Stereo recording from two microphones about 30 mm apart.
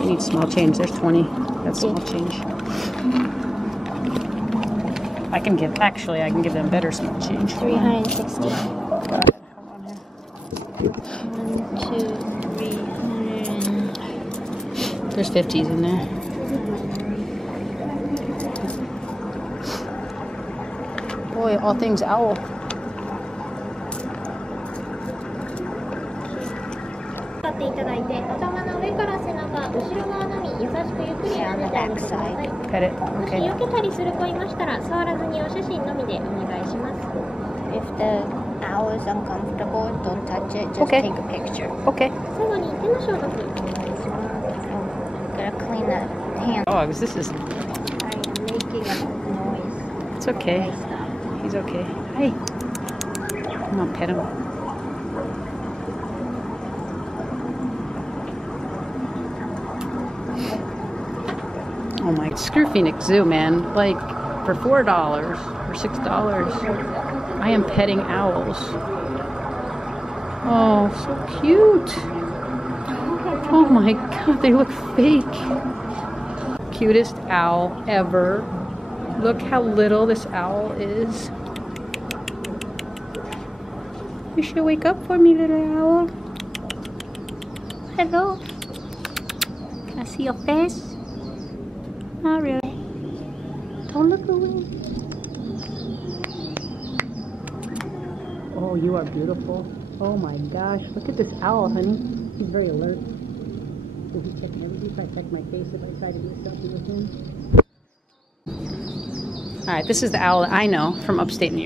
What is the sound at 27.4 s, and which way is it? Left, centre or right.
Vehicle, centre.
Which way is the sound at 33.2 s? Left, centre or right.
Centre.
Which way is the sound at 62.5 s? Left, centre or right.
Centre.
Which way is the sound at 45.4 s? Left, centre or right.
Left.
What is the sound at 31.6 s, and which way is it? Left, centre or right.
Speech, left.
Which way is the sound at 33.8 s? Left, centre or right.
Centre.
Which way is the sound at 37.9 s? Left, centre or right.
Left.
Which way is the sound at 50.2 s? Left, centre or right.
Centre.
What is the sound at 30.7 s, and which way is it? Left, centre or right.
Speech, centre.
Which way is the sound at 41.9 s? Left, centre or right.
Centre.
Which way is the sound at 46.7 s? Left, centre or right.
Right.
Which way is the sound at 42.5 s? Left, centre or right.
Centre.